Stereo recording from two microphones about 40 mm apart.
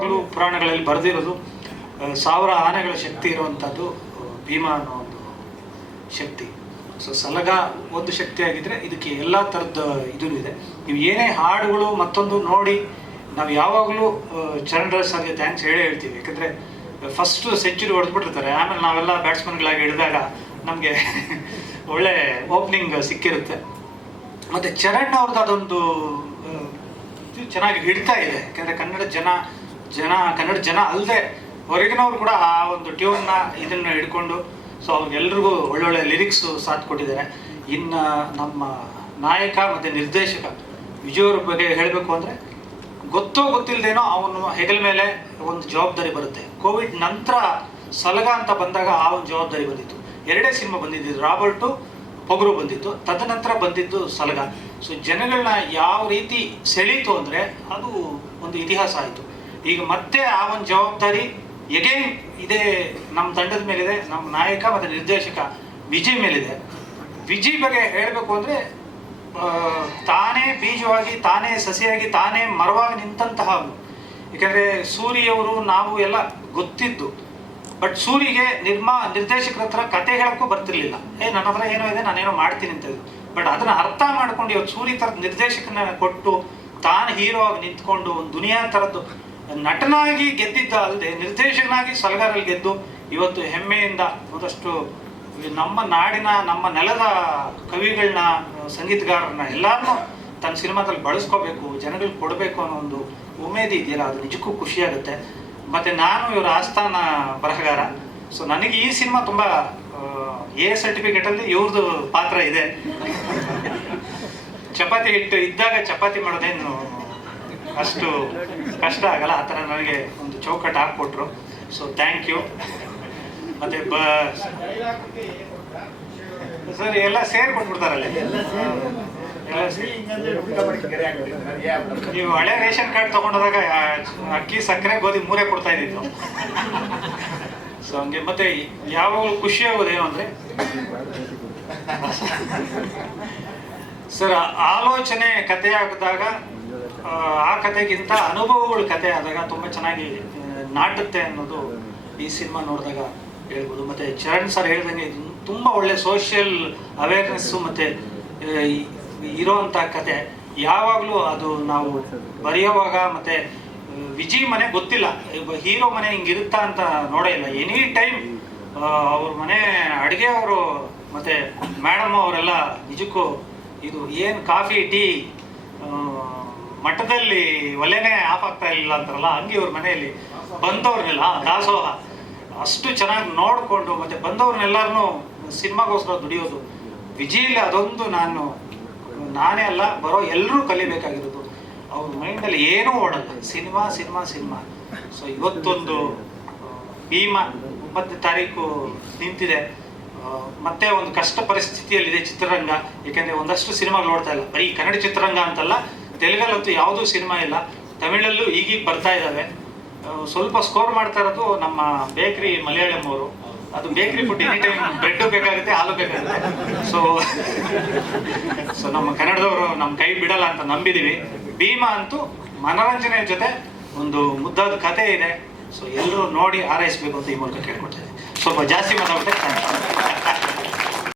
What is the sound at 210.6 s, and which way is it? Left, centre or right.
A man's voice, centre.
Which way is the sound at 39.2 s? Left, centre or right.
Centre.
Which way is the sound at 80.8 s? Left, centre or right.
Left.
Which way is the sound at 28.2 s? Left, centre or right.
Centre.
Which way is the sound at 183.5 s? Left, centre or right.
Centre.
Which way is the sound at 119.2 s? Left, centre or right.
Centre.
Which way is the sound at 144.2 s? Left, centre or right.
Centre.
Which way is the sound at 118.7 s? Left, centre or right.
Centre.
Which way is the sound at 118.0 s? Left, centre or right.
Centre.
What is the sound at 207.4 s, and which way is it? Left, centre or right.
A man's voice, centre.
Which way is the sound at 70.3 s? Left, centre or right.
Left.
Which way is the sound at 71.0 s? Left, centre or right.
Left.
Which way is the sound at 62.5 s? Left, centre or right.
Centre.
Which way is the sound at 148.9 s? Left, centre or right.
Centre.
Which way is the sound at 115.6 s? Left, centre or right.
Centre.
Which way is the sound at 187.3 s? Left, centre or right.
Centre.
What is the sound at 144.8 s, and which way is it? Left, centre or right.
A man's voice, centre.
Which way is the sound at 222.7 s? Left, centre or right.
Centre.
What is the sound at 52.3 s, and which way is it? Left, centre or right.
A woman's voice, centre.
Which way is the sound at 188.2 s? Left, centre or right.
Centre.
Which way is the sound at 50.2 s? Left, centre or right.
Centre.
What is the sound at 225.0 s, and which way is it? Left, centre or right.
A man's voice, centre.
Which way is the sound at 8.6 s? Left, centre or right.
Centre.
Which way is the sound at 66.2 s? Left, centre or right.
Centre.